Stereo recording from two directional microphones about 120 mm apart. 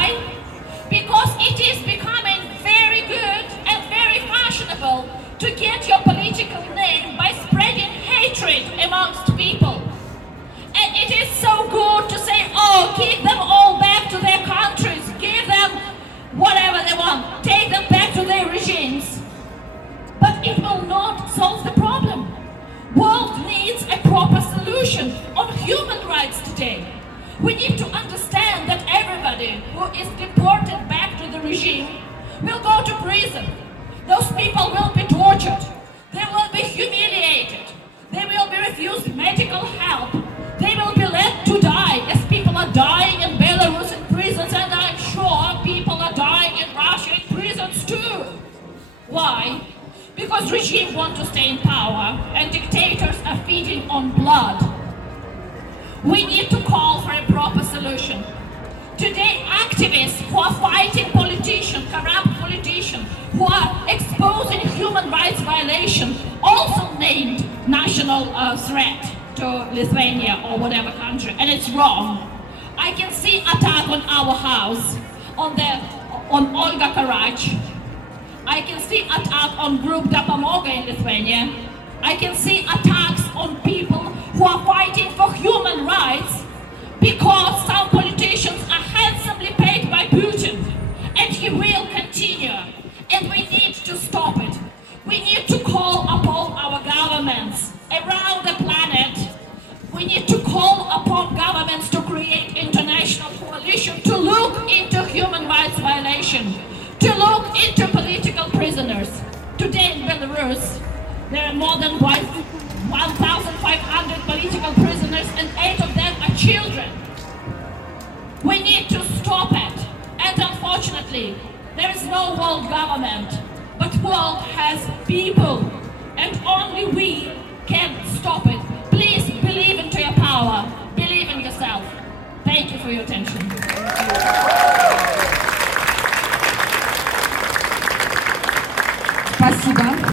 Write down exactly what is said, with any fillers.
Because it is becoming very good and very fashionable to get your political name by spreading hatred amongst people. And it is so good to say, oh, kick them all back to their countries, give them whatever they want, take them back to their regimes. But it will not solve the problem. World needs a proper solution on human rights today. We need to understand that everybody who is deported back to the regime will go to prison. Those people will be tortured. They will be humiliated. They will be refused medical help. They will be led to die, as people are dying in Belarus in prisons, and I'm sure people are dying in Russia in prisons too. Why? Because regime want to stay in power and dictators are feeding on blood. We need to call for a proper solution. Today, activists who are fighting politicians, corrupt politicians, who are exposing human rights violations, also named national uh, threat to Lithuania or whatever country, and it's wrong. I can see attack on our house, on the on Olga Karach. I can see attack on Group Dopomoga in Lithuania. I can see attacks on people who are fighting for human rights because some politicians are handsomely paid by Putin, and he will continue. And we need to stop it. We need to call upon our governments around the planet. We need to call upon governments to create international coalition to look into human rights violation, to look into political prisoners. Today in Belarus, there are more than one thousand five hundred political prisoners, and eight of them are children. We need to stop it. And unfortunately, there is no world government, but world has people, and only we can stop it. Please believe into your power. Believe in yourself. Thank you for your attention. Спасибо.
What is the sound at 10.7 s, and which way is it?
Music, 10° right (ahead or behind).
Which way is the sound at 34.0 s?
15° right (ahead or behind).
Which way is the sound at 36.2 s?
15° right (ahead or behind).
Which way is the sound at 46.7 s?
15° right (ahead or behind).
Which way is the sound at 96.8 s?
20° right (ahead or behind).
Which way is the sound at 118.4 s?
15° right (ahead or behind).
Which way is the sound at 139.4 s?
25° right (ahead or behind).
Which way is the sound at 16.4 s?
15° right (ahead or behind).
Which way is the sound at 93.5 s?
20° right (ahead or behind).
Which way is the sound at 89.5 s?
15° right (ahead or behind).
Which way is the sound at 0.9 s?
15° right (ahead or behind).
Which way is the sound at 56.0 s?
15° right (ahead or behind).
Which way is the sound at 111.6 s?
15° right (ahead or behind).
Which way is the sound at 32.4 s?
15° right (ahead or behind).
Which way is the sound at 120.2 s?
15° right (ahead or behind).